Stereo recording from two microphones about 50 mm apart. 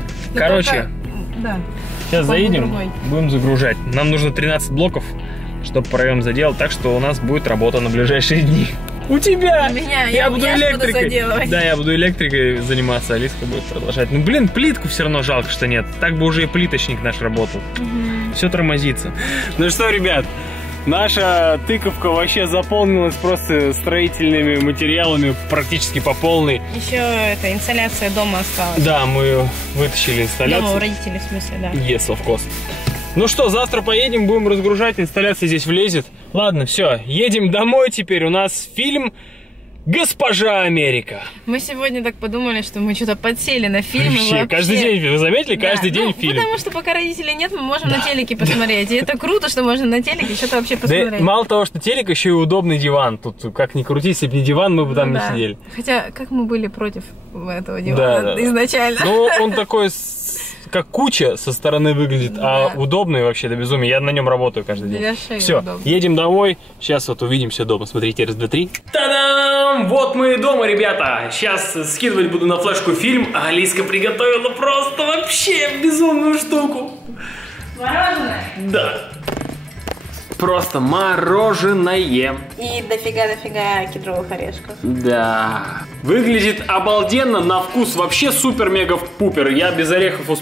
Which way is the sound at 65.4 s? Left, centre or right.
Left.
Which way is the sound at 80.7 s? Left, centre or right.
Centre.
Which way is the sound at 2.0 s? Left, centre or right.
Centre.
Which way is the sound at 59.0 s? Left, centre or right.
Left.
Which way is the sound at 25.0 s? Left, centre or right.
Centre.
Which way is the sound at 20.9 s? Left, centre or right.
Left.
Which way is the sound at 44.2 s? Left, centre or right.
Centre.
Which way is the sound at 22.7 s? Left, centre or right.
Left.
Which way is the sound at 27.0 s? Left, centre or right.
Centre.